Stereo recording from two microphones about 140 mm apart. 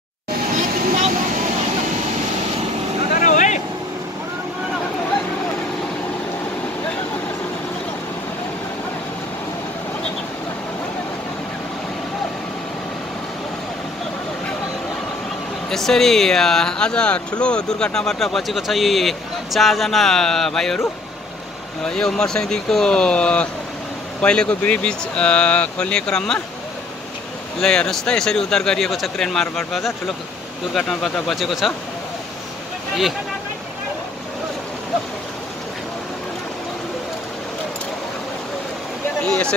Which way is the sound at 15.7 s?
5° left (ahead or behind).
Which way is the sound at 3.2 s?
65° left (ahead or behind).